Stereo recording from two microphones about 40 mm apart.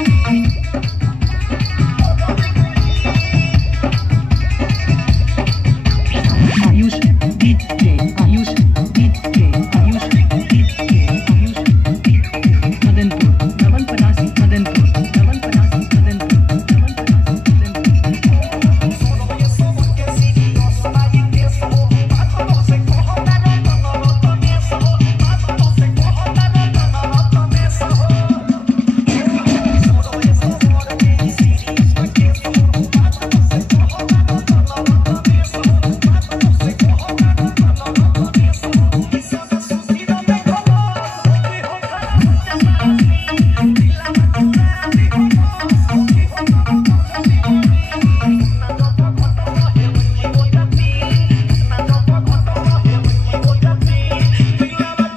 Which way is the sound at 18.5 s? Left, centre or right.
Left.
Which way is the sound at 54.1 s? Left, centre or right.
Left.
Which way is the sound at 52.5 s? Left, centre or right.
Left.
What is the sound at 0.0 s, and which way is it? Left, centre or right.
Music, left.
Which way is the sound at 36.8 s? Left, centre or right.
Left.